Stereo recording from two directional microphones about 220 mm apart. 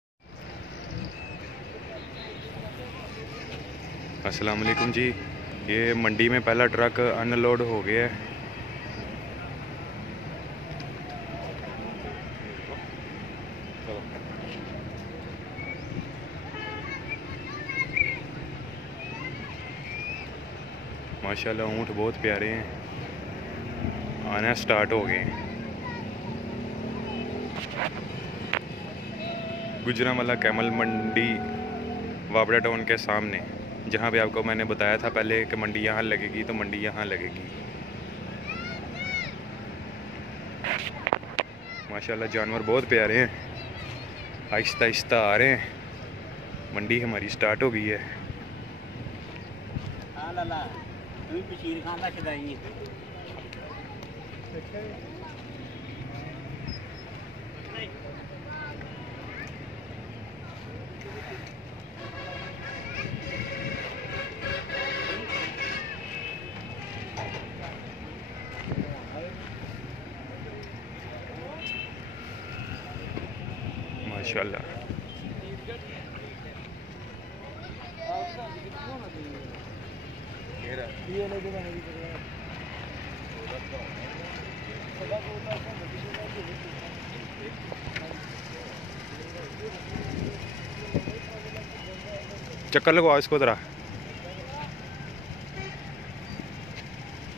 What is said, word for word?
अस्सलाम वालेकुम जी। ये मंडी में पहला ट्रक अनलोड हो गया है। माशाल्लाह ऊँट बहुत प्यारे हैं, आना स्टार्ट हो गए हैं। गुजरांवाला कैमल मंडी वाबड़ा टाउन के सामने, जहाँ पे आपको मैंने बताया था पहले कि मंडी यहाँ लगेगी, तो मंडी यहाँ लगेगी। माशाल्लाह जानवर बहुत प्यारे हैं, आहिस्ता आहिस्ता आ रहे हैं। मंडी हमारी स्टार्ट हो गई है। माशाल्लाह चक्कर लगवाओ इसको जरा।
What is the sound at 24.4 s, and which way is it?
Speech, centre (ahead or behind).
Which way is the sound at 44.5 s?
5° left (ahead or behind).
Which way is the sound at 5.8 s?
20° left (ahead or behind).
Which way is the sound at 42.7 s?
15° left (ahead or behind).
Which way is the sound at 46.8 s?
Centre (ahead or behind).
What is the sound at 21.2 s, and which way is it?
Speech, 10° left (ahead or behind).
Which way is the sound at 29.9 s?
5° right (ahead or behind).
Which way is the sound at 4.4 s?
20° left (ahead or behind).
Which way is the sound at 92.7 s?
10° left (ahead or behind).